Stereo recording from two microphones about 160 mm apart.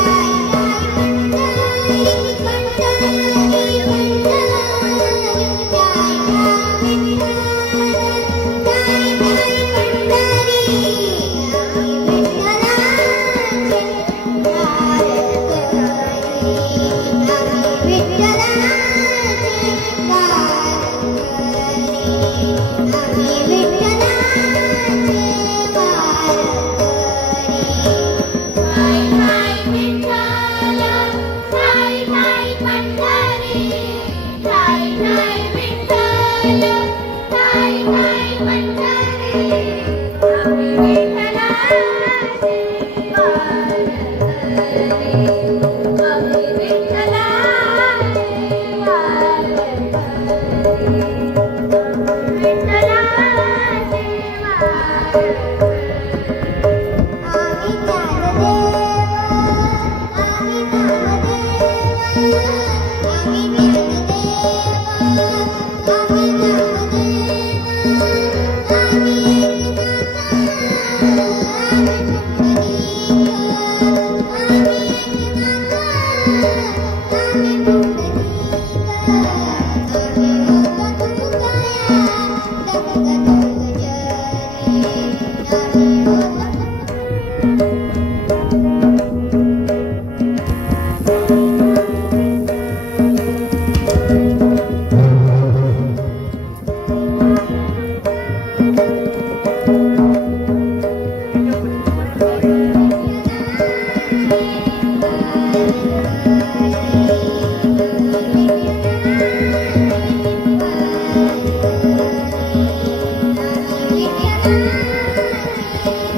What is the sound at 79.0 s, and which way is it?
Music, 30° left (ahead or behind).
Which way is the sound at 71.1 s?
25° left (ahead or behind).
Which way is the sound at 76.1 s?
25° left (ahead or behind).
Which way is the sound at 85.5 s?
25° left (ahead or behind).